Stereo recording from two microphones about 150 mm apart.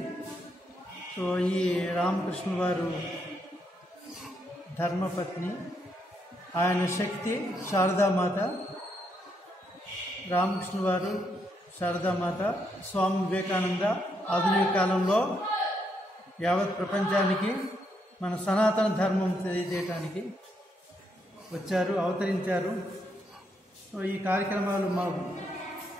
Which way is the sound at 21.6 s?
5° right (ahead or behind).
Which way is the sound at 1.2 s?
5° left (ahead or behind).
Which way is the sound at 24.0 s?
10° right (ahead or behind).